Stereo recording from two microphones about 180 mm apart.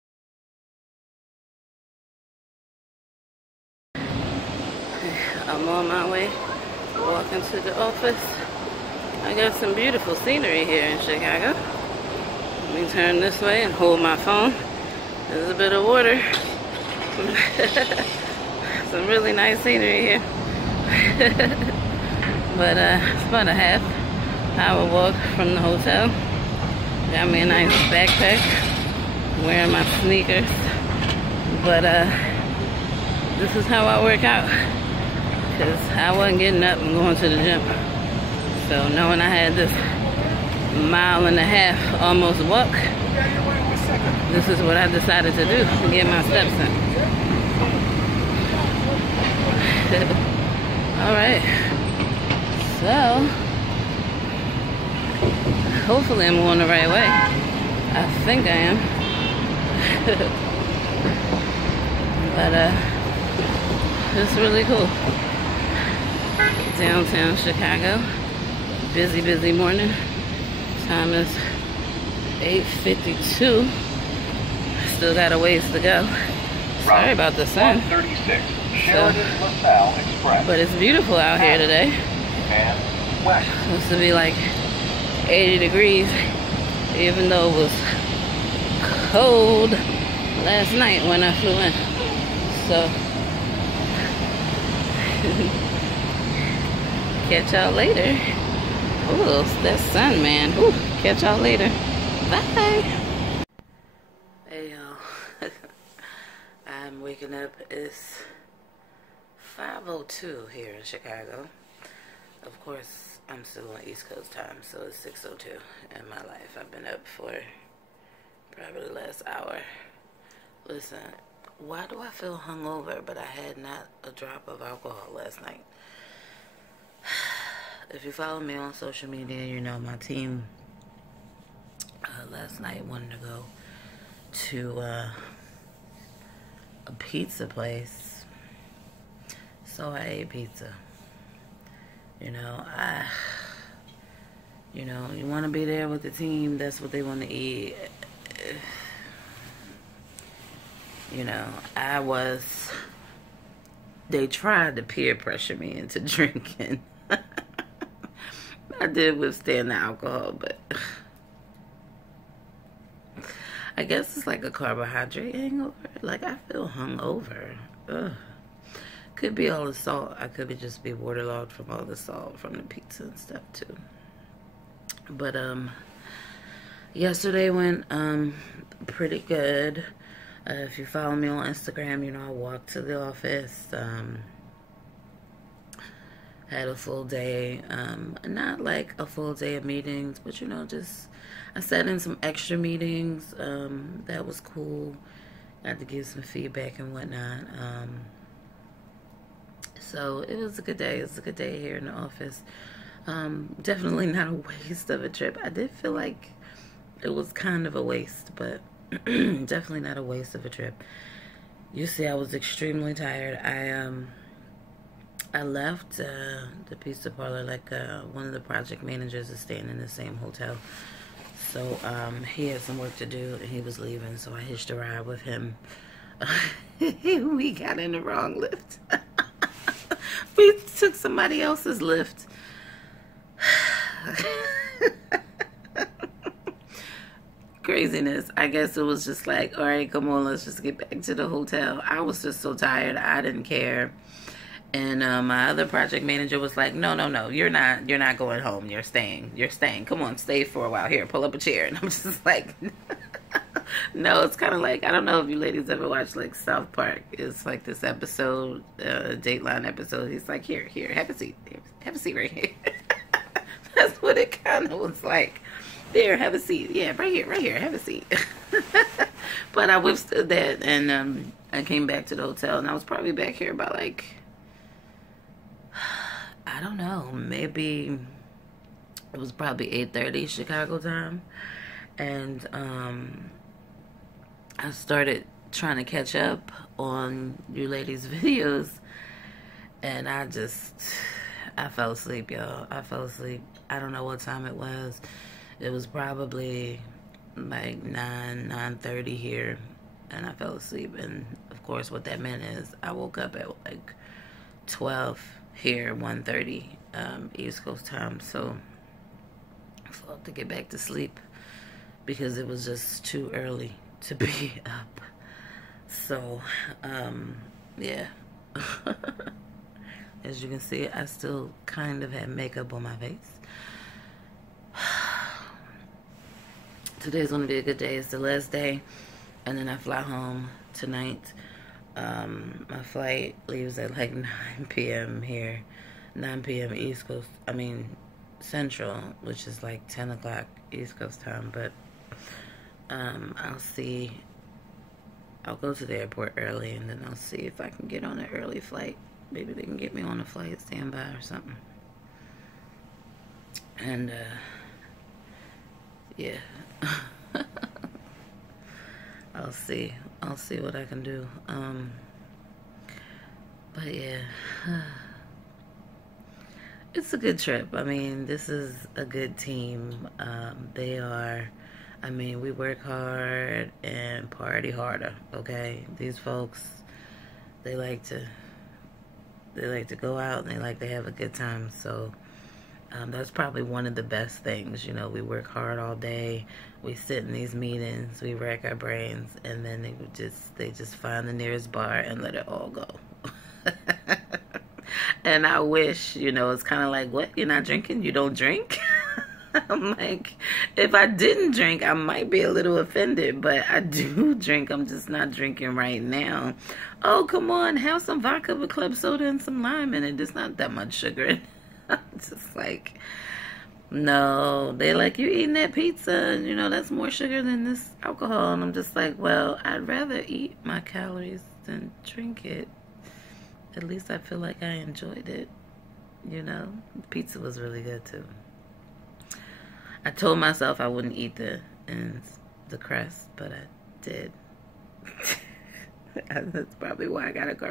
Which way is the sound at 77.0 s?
5° left (ahead or behind).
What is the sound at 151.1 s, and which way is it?
Speech, 10° left (ahead or behind).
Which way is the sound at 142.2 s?
10° left (ahead or behind).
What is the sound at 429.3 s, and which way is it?
Speech, 10° left (ahead or behind).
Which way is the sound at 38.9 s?
5° left (ahead or behind).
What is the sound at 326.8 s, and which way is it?
Speech, 5° left (ahead or behind).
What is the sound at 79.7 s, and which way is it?
Speech, 40° left (ahead or behind).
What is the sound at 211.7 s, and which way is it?
Speech, 10° left (ahead or behind).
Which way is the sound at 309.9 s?
5° left (ahead or behind).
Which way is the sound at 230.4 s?
Centre (ahead or behind).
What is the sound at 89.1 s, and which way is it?
Speech, 15° left (ahead or behind).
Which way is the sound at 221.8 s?
5° left (ahead or behind).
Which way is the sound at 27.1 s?
5° left (ahead or behind).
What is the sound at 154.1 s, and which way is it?
Speech, centre (ahead or behind).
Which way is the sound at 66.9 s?
5° left (ahead or behind).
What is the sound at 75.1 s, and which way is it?
Speech, 5° left (ahead or behind).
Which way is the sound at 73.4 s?
20° left (ahead or behind).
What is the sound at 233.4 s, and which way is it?
Whimper, centre (ahead or behind).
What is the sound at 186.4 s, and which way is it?
Speech, centre (ahead or behind).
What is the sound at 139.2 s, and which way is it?
Speech, 5° left (ahead or behind).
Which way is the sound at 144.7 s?
5° left (ahead or behind).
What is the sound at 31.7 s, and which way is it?
Speech, 15° left (ahead or behind).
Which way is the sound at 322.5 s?
5° left (ahead or behind).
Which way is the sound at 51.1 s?
15° left (ahead or behind).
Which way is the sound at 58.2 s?
10° left (ahead or behind).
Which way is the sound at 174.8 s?
5° left (ahead or behind).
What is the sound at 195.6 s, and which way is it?
Speech, 5° left (ahead or behind).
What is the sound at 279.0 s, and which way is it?
Speech, 5° left (ahead or behind).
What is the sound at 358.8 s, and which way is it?
Speech, 5° left (ahead or behind).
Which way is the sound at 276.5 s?
Centre (ahead or behind).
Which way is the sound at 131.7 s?
5° left (ahead or behind).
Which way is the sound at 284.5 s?
5° left (ahead or behind).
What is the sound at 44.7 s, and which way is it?
Speech, 10° left (ahead or behind).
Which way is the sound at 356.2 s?
Centre (ahead or behind).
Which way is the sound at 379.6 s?
5° left (ahead or behind).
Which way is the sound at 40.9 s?
5° left (ahead or behind).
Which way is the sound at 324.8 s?
5° left (ahead or behind).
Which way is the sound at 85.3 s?
5° left (ahead or behind).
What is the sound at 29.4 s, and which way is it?
Speech, 5° left (ahead or behind).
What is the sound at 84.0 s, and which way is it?
Speech, 15° left (ahead or behind).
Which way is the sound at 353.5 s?
5° left (ahead or behind).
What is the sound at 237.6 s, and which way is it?
Speech, centre (ahead or behind).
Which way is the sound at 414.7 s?
5° left (ahead or behind).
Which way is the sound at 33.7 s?
5° left (ahead or behind).